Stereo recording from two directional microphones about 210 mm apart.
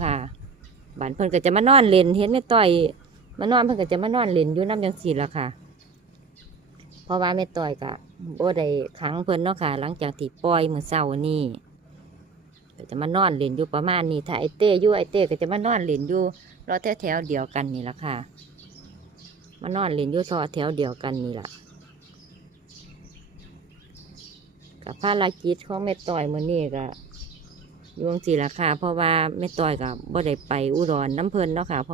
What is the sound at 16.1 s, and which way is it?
Speech, 40° right (ahead or behind).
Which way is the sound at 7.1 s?
20° right (ahead or behind).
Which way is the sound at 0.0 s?
30° right (ahead or behind).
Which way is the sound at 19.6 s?
30° right (ahead or behind).